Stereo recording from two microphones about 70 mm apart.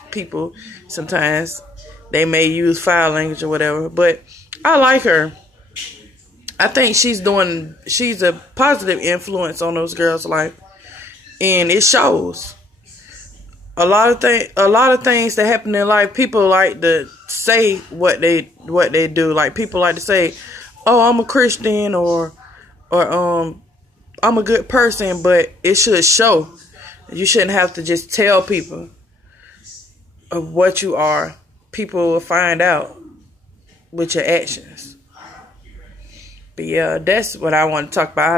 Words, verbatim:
people sometimes. They may use foul language or whatever, but I like her. I think she's doing, she's a positive influence on those girls' life, and it shows. A lot of things, a lot of things that happen in life, people like to say what they what they do. Like people like to say, "Oh, I'm a Christian," or or um, "I'm a good person," but it should show. You shouldn't have to just tell people of what you are. People will find out with your actions. But yeah, that's what I want to talk about.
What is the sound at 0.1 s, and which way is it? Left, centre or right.
Speech, right.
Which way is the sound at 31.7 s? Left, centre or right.
Right.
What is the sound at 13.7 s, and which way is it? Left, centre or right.
Speech, right.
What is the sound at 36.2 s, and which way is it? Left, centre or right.
Speech, right.